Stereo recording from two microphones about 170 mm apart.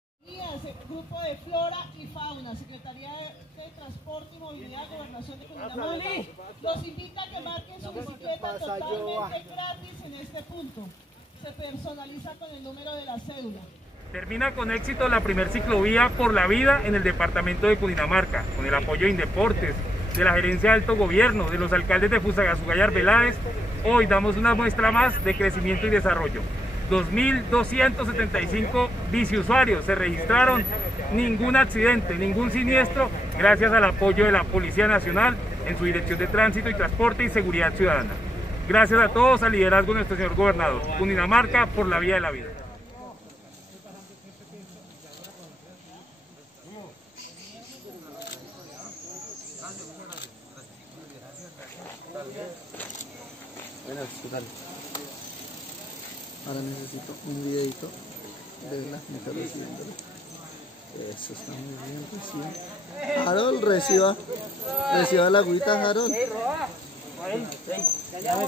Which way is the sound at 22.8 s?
5° left (ahead or behind).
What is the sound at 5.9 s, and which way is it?
Speech, 30° left (ahead or behind).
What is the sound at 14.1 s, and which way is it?
Speech, 5° left (ahead or behind).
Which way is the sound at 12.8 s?
25° left (ahead or behind).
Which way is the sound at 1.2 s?
30° left (ahead or behind).